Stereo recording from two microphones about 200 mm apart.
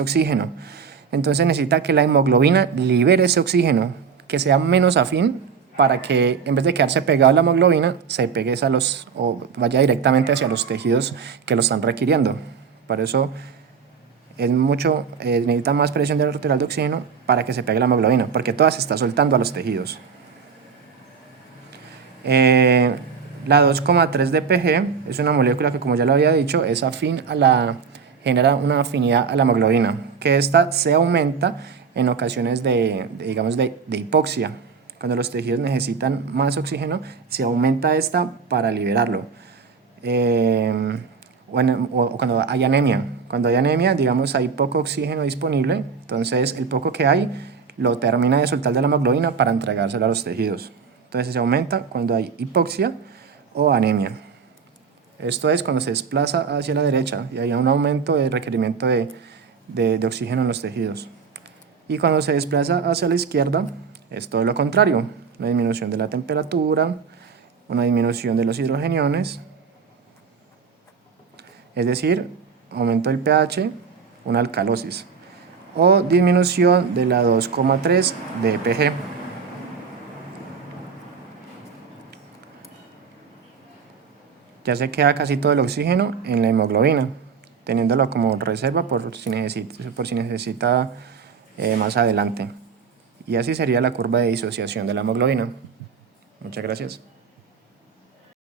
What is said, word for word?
oxígeno. Entonces necesita que la hemoglobina libere ese oxígeno, que sea menos afín, para que en vez de quedarse pegado a la hemoglobina, se pegue a los, o vaya directamente hacia los tejidos que lo están requiriendo. Por eso es mucho, eh, necesita más presión arterial de oxígeno para que se pegue la hemoglobina, porque toda se está soltando a los tejidos. Eh, la dos coma tres D P G es una molécula que, como ya lo había dicho, es afín a la, genera una afinidad a la hemoglobina, que esta se aumenta en ocasiones de, de digamos, de, de hipoxia. Cuando los tejidos necesitan más oxígeno, se aumenta esta para liberarlo. Eh, o, en, o cuando hay anemia. Cuando hay anemia, digamos, hay poco oxígeno disponible, entonces el poco que hay lo termina de soltar de la hemoglobina para entregárselo a los tejidos. Entonces se aumenta cuando hay hipoxia o anemia. Esto es cuando se desplaza hacia la derecha y hay un aumento de requerimiento de, de, de oxígeno en los tejidos. Y cuando se desplaza hacia la izquierda, es todo lo contrario, una disminución de la temperatura, una disminución de los hidrogeniones, es decir, aumento del pH, una alcalosis, o disminución de la dos coma tres D P G. Ya se queda casi todo el oxígeno en la hemoglobina, teniéndolo como reserva por si necesita, por si necesita eh, más adelante. Y así sería la curva de disociación de la hemoglobina. Muchas gracias.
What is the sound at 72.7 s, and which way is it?
A man's voice, 55° right (ahead or behind).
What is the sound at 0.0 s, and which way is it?
Speech, 55° right (ahead or behind).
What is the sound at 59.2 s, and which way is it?
A man's voice, 55° right (ahead or behind).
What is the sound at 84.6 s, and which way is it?
Speech, 55° right (ahead or behind).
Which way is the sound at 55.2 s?
60° right (ahead or behind).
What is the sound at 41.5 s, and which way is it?
A man's voice, 55° right (ahead or behind).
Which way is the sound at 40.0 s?
55° right (ahead or behind).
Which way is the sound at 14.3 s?
55° right (ahead or behind).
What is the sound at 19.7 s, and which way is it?
Speech, 50° right (ahead or behind).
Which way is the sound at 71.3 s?
55° right (ahead or behind).